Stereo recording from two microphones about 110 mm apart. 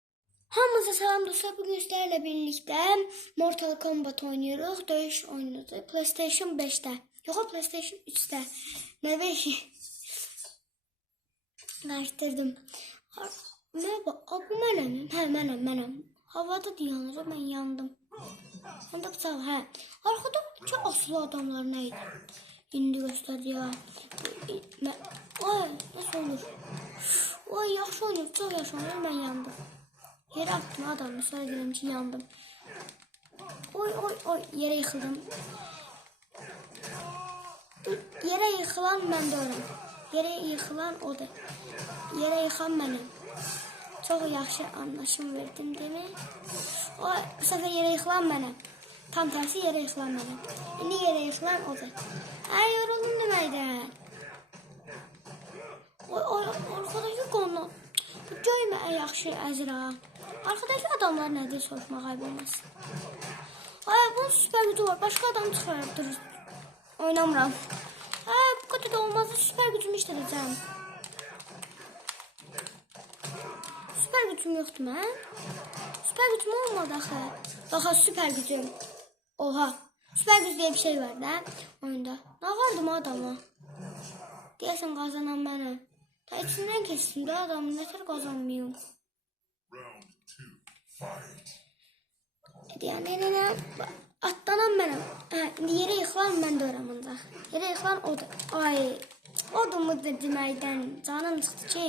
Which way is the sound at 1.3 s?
90° right.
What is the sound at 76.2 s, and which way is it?
A child's voice, 50° right (ahead or behind).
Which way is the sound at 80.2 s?
60° right (ahead or behind).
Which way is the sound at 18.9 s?
65° right (ahead or behind).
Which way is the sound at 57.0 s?
65° right (ahead or behind).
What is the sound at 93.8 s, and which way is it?
A child's voice, 70° right (ahead or behind).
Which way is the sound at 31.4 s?
40° right (ahead or behind).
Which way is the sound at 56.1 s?
65° right (ahead or behind).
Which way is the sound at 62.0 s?
55° right (ahead or behind).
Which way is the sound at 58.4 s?
80° right.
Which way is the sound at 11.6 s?
50° right (ahead or behind).